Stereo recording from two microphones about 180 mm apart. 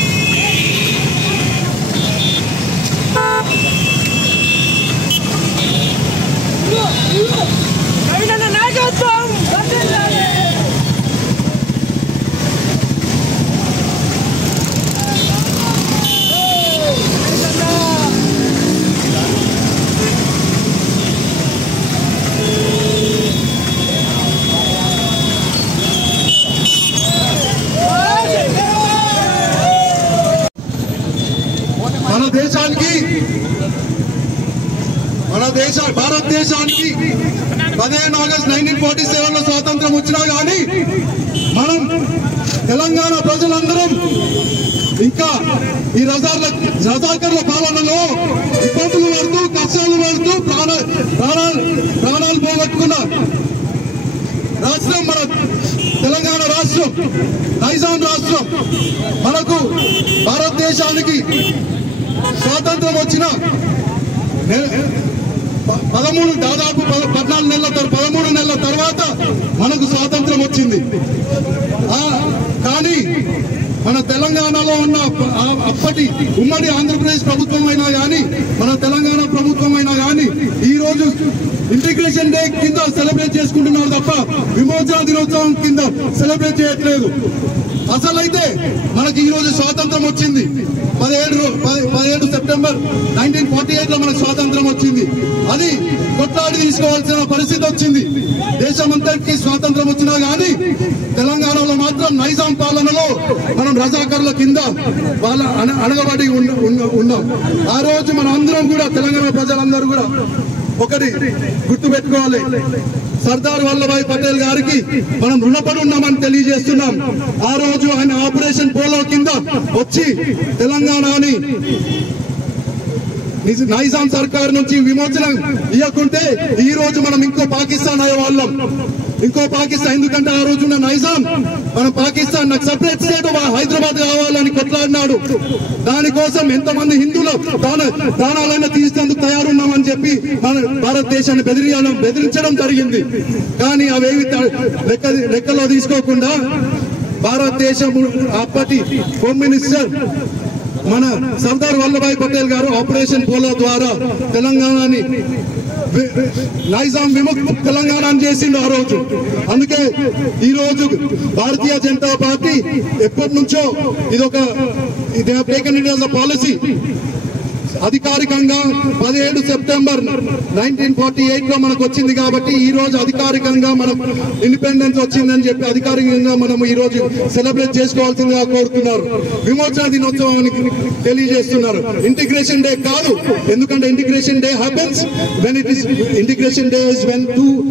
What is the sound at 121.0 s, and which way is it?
A man's voice, 65° right (ahead or behind).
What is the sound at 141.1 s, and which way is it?
A man's voice, 65° right (ahead or behind).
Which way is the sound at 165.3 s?
60° right (ahead or behind).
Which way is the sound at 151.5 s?
60° right (ahead or behind).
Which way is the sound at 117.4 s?
65° right (ahead or behind).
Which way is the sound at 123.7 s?
65° right (ahead or behind).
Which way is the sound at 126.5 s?
60° right (ahead or behind).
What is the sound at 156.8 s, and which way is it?
A man's voice, 65° right (ahead or behind).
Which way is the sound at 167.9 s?
60° right (ahead or behind).